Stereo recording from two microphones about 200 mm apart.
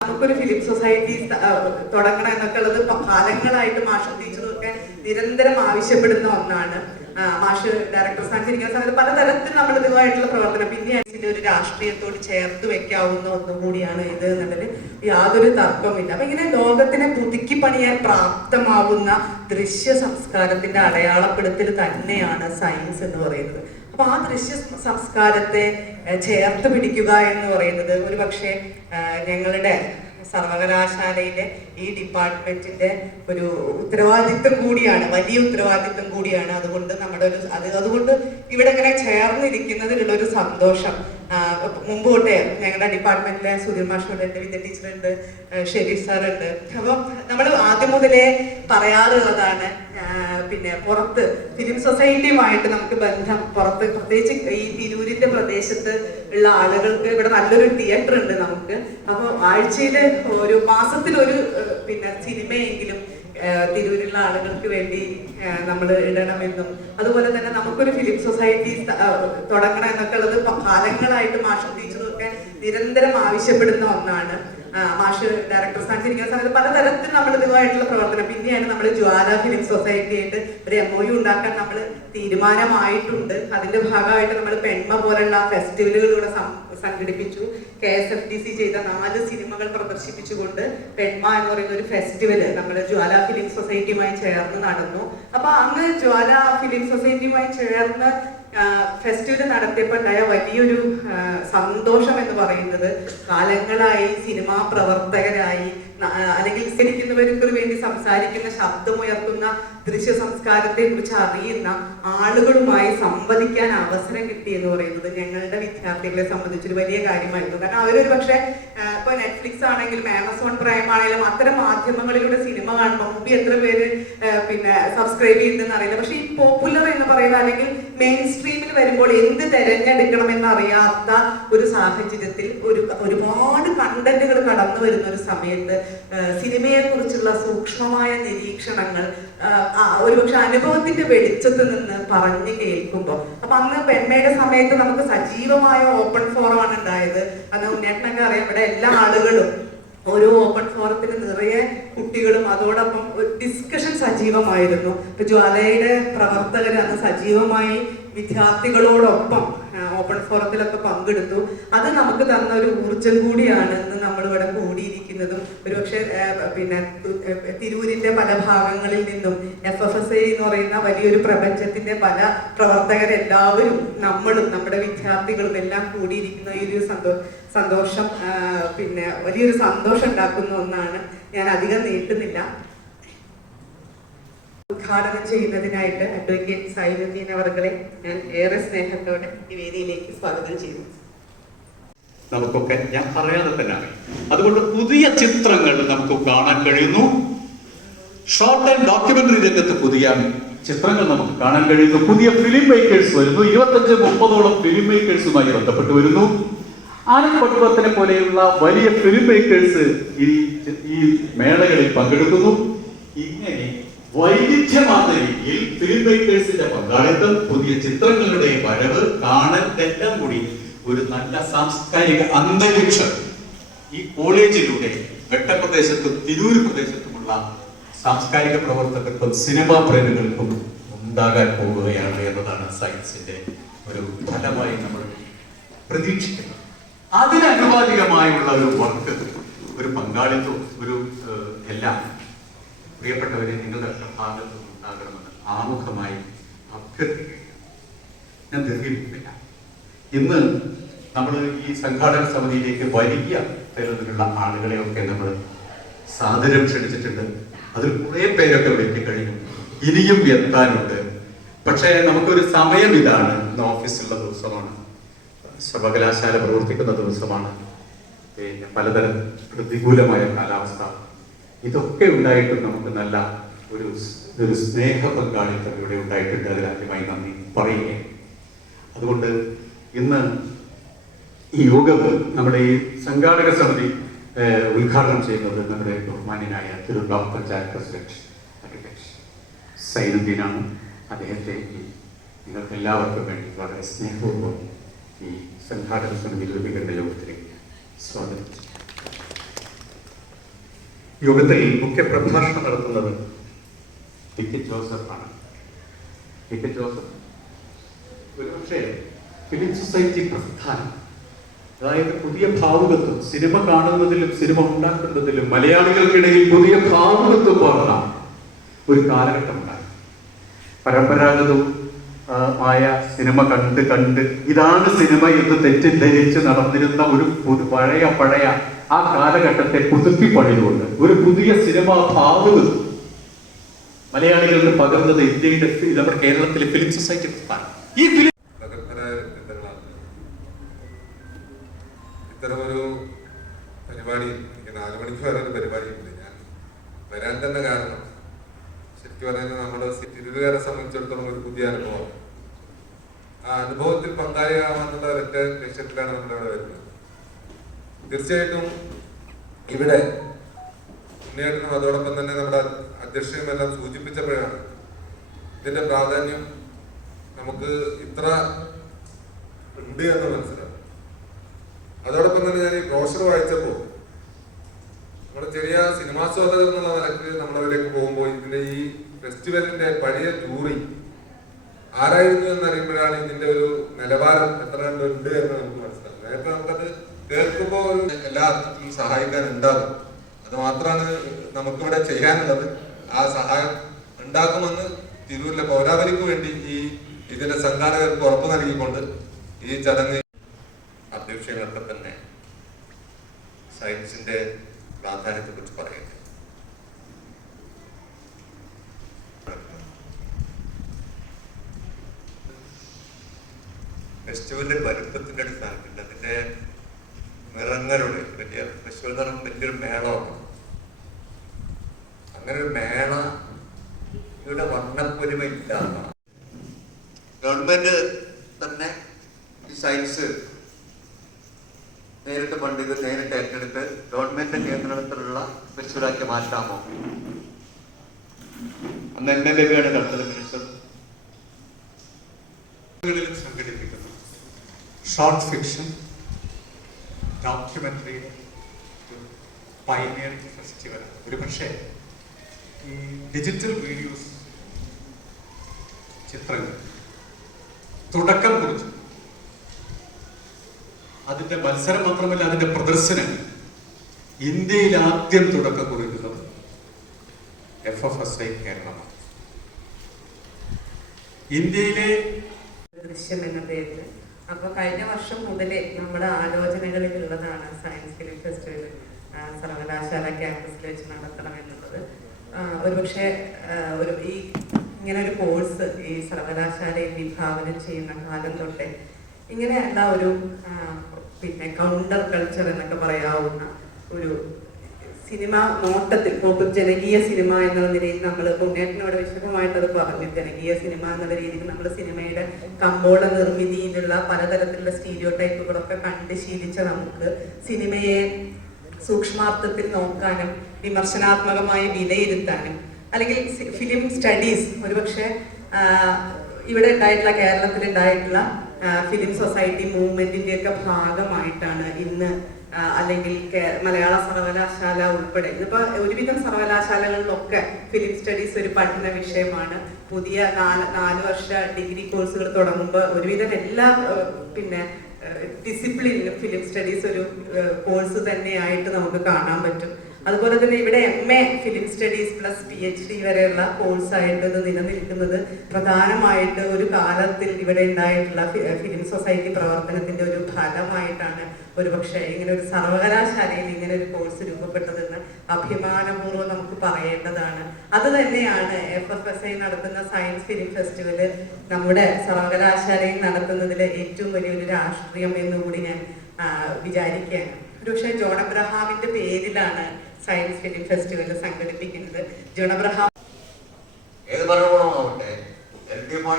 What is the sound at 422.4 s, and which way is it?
A man's voice, 60° left (ahead or behind).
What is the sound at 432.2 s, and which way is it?
A man's voice, 20° left (ahead or behind).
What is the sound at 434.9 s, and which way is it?
A man's voice, 10° right (ahead or behind).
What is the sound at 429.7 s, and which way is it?
A man's voice, 55° left (ahead or behind).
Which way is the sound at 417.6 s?
60° left (ahead or behind).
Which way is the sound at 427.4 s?
35° left (ahead or behind).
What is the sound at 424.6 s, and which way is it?
A man's voice, 60° left (ahead or behind).